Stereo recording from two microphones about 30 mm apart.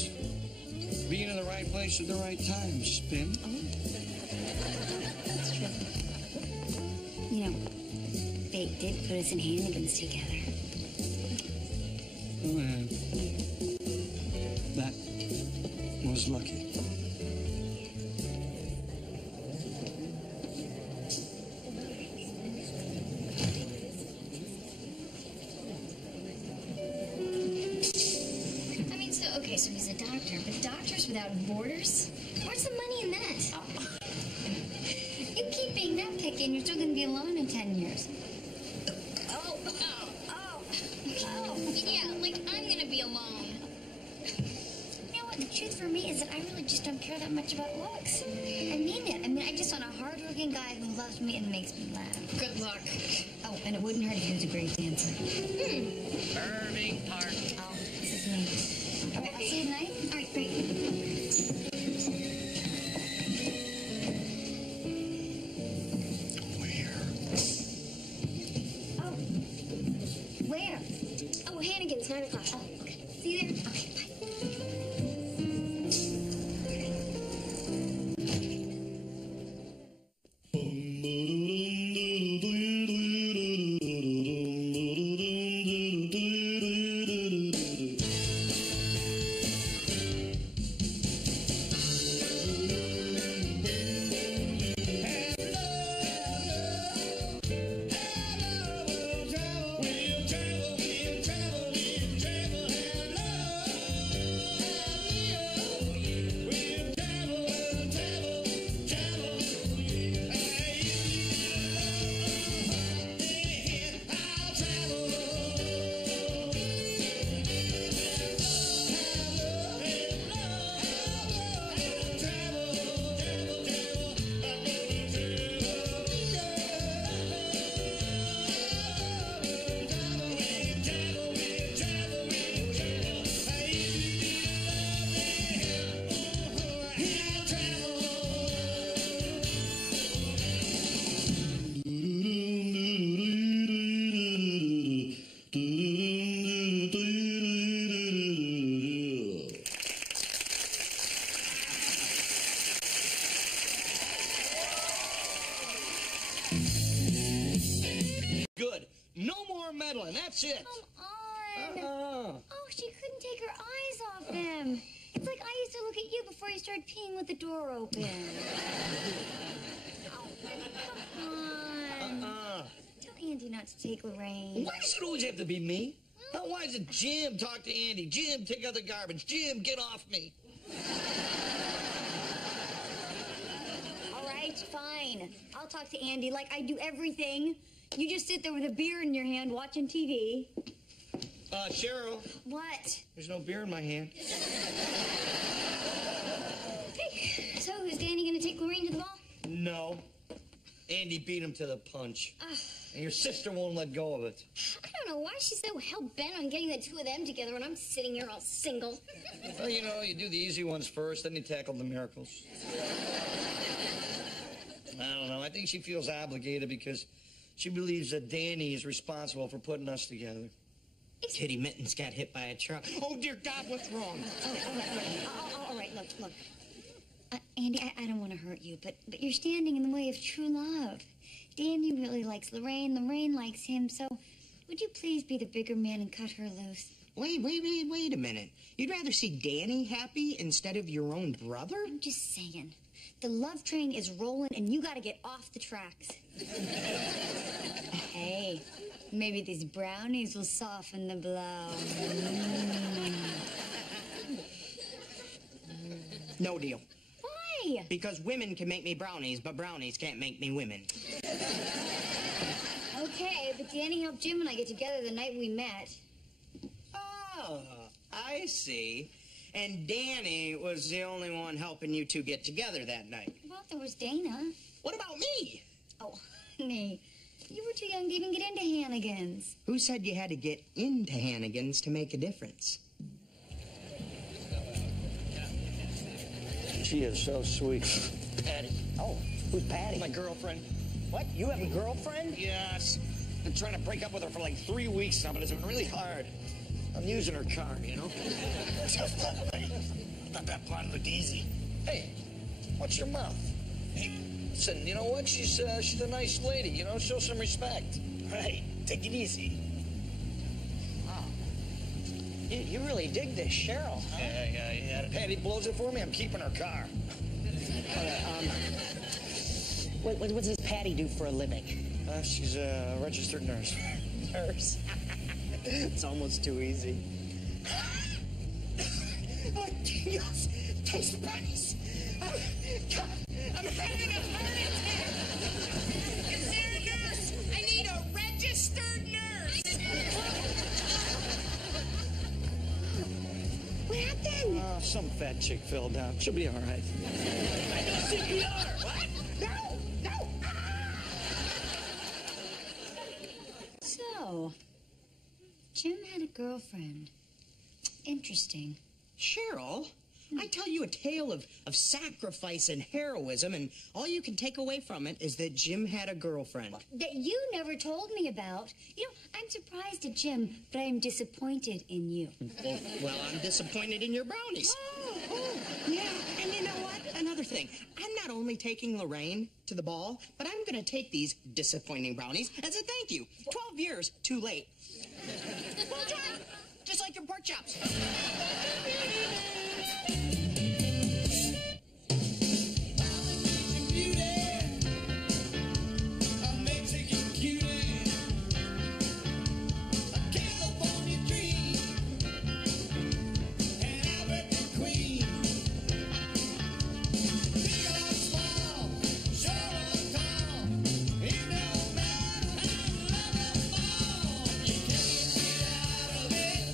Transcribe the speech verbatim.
Being in the right place at the right time, Spin. Oh, that's true. You know, fate did put us in Hannigan's together. Oh, yeah. That was lucky. Okay, so he's a doctor, but Doctors Without Borders? Where's the money in that? Oh. You keep being that picky and you're still going to be alone in ten years. Oh, oh, oh, oh. Yeah, like I'm going to be alone. You know what, the truth for me is that I really just don't care that much about looks. I mean it. I mean, I just want a hard-working guy who loves me and makes me laugh. Good luck. Oh, and it wouldn't hurt if he was a great dancer. Hmm. Irving Park. Oh, this is me. All right, I'll see you tonight. All right, great. Where? Oh. Where? Oh, Hannigan's, nine o'clock. Oh, okay. See you there? Okay, bye. Good. No more meddling. That's it. Come on. Uh-uh. Oh, she couldn't take her eyes off him. It's like I used to look at you before you started peeing with the door open. Oh, come on. Uh-uh. Tell Andy not to take Lorraine. Why does it always have to be me? Well, why is it Jim talk to Andy? Jim, take out the garbage. Jim, get off me. All right, fine. I'll talk to Andy like I do everything. You just sit there with a beer in your hand watching T V. Uh, Cheryl. What? There's no beer in my hand. Hey, so is Danny going to take Lorraine to the ball? No. Andy beat him to the punch. Uh, and your sister won't let go of it. I don't know why she's so hell-bent on getting the two of them together when I'm sitting here all single. Well, you know, you do the easy ones first, then you tackle the miracles. I don't know. I think she feels obligated because she believes that Danny is responsible for putting us together. Titty Mittens got hit by a truck. Oh, dear God, what's wrong? Oh, all right, all right. Oh, all right, look, look. Uh, Andy, I, I don't want to hurt you, but, but you're standing in the way of true love. Danny really likes Lorraine. Lorraine likes him, so would you please be the bigger man and cut her loose? Wait, wait, wait, wait a minute. You'd rather see Danny happy instead of your own brother? I'm just saying. The love train is rolling, and you gotta get off the tracks. Hey, maybe these brownies will soften the blow. Mm. No deal. Why? Because women can make me brownies, but brownies can't make me women. Okay, but Danny helped Jim and I get together the night we met. Oh, I see. And Danny was the only one helping you two get together that night. Well, there was Dana. What about me? Oh, honey, you were too young to even get into Hannigan's. Who said you had to get into Hannigan's to make a difference? She is so sweet. Patty. Oh, who's Patty? My girlfriend. What? You have a girlfriend? Yes. I've been trying to break up with her for like three weeks now, but it's been really hard. I'm using her car, you know? Just that way. I thought that plan looked easy. Hey, what's your mouth? Hey, listen, you know what? She's uh, she's a nice lady, you know? Show some respect. Right. Take it easy. Wow. You, you really dig this Cheryl, huh? Yeah, yeah, yeah. Patty blows it for me, I'm keeping her car. Uh, um, what, what, what does Patty do for a living? Uh, she's a registered nurse. Nurse? It's almost too easy. Oh, Dios, those bunnies. Oh, God, I'm having a heart attack. Is there a nurse? I need a registered nurse. What happened? Oh, some fat chick fell down. She'll be all right. I know C P R. What? No, no. Ah! So... Jim had a girlfriend. Interesting. Cheryl, hmm. I tell you a tale of, of sacrifice and heroism, and all you can take away from it is that Jim had a girlfriend. That you never told me about. You know, I'm surprised at Jim, but I am disappointed in you. Well, I'm disappointed in your brownies. Oh, oh, yeah. And you know what? Another thing. I'm not only taking Lorraine to the ball, but I'm going to take these disappointing brownies as a thank you. Twelve years too late. Well done, just like your pork chops.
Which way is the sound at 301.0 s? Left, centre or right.
Right.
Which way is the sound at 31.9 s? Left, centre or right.
Right.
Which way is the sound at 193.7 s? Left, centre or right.
Right.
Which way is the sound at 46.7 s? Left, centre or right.
Centre.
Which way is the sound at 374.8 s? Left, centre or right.
Right.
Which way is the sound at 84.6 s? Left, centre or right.
Right.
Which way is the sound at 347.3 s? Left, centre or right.
Right.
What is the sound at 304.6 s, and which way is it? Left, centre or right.
Speech, right.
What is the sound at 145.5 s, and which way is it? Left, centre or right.
Mantra, right.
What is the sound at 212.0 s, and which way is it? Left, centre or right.
Sewing machine, right.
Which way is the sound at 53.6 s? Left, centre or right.
Right.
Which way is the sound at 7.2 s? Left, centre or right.
Right.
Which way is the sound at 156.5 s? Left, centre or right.
Centre.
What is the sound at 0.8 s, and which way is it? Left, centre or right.
Speech, right.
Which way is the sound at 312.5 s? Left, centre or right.
Right.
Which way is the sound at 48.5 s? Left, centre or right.
Right.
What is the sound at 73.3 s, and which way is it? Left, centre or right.
Music, right.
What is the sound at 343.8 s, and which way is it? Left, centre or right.
Music, right.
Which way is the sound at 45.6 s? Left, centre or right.
Right.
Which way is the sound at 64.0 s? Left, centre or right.
Right.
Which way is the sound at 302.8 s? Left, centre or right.
Centre.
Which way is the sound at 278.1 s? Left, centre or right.
Right.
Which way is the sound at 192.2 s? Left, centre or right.
Right.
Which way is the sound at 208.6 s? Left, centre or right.
Centre.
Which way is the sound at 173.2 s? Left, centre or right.
Right.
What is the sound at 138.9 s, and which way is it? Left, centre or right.
Music, centre.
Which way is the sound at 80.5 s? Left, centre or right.
Right.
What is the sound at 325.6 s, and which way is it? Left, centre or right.
Speech, right.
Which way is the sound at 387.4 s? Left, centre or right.
Right.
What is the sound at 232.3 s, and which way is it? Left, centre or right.
A woman's voice, right.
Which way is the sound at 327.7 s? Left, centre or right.
Right.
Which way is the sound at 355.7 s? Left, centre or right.
Right.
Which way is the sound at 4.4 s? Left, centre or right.
Centre.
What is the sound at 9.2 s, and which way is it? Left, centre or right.
A woman's voice, centre.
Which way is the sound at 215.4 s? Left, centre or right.
Right.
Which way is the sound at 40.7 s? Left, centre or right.
Right.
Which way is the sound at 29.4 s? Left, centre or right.
Right.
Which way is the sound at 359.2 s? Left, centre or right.
Right.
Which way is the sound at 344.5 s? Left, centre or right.
Centre.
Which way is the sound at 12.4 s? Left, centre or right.
Right.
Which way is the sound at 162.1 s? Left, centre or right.
Right.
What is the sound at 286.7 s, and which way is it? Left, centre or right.
Speech, right.